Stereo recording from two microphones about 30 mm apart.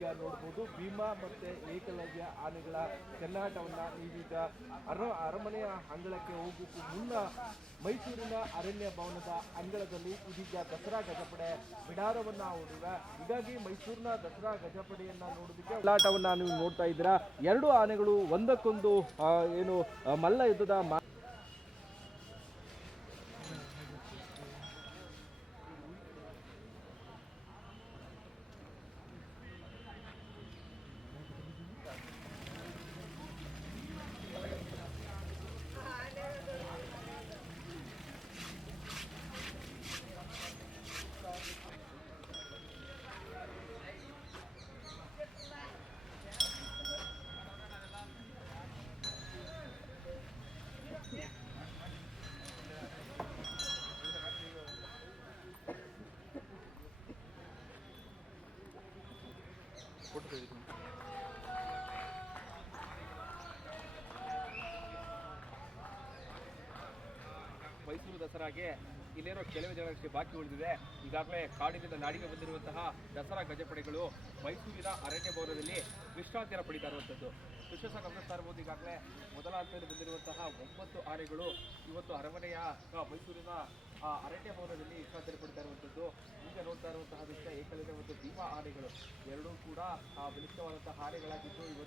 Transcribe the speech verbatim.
ನೋಡಬಹುದು ಭೀಮಾ ಮತ್ತು ಏಕಲವ್ಯ ಆನೆಗಳ ಚೆಲ್ಲಾಟವನ್ನು ನೀವೀಗ ಅರ ಅರಮನೆಯ ಅಂಗಳಕ್ಕೆ ಹೋಗೋಕ್ಕೂ ಮುನ್ನ ಮೈಸೂರಿನ ಅರಣ್ಯ ಭವನದ ಅಂಗಳದಲ್ಲಿ ಇದೀಗ ದಸರಾ ಗಜಪಡೆ ಬಿಡಾರವನ್ನು ಹೂಡಿವೆ. ಹೀಗಾಗಿ ಮೈಸೂರಿನ ದಸರಾ ಗಜಪಡೆಯನ್ನು ನೋಡೋದಕ್ಕೆ ಚೆಲ್ಲಾಟವನ್ನು ನೀವು ನೋಡ್ತಾ ಇದ್ದೀರಾ. ಎರಡು ಆನೆಗಳು ಒಂದಕ್ಕೊಂದು ಏನು ಮಲ್ಲ ಯುದ್ಧದ ಮೈಸೂರು ದಸರಾಗೆ ಇಲ್ಲೇನೋ ಕೆಲವೇ ಜನಕ್ಕೆ ಬಾಕಿ ಉಳಿದಿದೆ. ಈಗಾಗಲೇ ಕಾಡಿನಿಂದ ನಾಡಿಗೆ ಬಂದಿರುವಂತಹ ದಸರಾ ಗಜಪಡೆಗಳು ಮೈಸೂರಿನ ಅರಣ್ಯ ಭವನದಲ್ಲಿ ವಿಶ್ರಾಂತಿಯನ್ನು ಪಡಿತಾ ಇರುವಂಥದ್ದು. ವಿಶೇಷ ಗಮನಿಸ್ತಾ ಇರ್ಬೋದು. ಈಗಾಗಲೇ ಮೊದಲ ಹಂತದಲ್ಲಿ ಬಂದಿರುವಂತಹ ಒಂಬತ್ತು ಆನೆಗಳು ಇವತ್ತು ಅರಮನೆಯ ಮೈಸೂರಿನ ಅರಣ್ಯ ಭವನದಲ್ಲಿ ವಿಶ್ರಾಂತಿಯನ್ನು ಪಡಿತಾ ಇರುವಂಥದ್ದು. ಈಗ ನೋಡ್ತಾ ಇರುವಂತಹ ದೃಶ್ಯ ಏಕಲವ್ಯ ಮತ್ತು ಭೀಮಾ ಆನೆಗಳು ಎರಡೂ ಕೂಡ ಬಲಿಷ್ಠವಾದಂತಹ ಆನೆಗಳಾಗಿದ್ದು ಇವತ್ತು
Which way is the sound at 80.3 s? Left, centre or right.
Right.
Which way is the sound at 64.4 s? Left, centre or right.
Left.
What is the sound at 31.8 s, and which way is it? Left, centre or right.
Vehicle, centre.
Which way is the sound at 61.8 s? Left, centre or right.
Left.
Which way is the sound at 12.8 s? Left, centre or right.
Right.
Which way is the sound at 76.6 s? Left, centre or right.
Right.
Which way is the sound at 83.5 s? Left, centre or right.
Right.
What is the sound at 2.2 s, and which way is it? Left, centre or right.
Speech, right.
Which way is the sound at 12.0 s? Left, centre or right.
Centre.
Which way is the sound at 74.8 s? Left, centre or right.
Centre.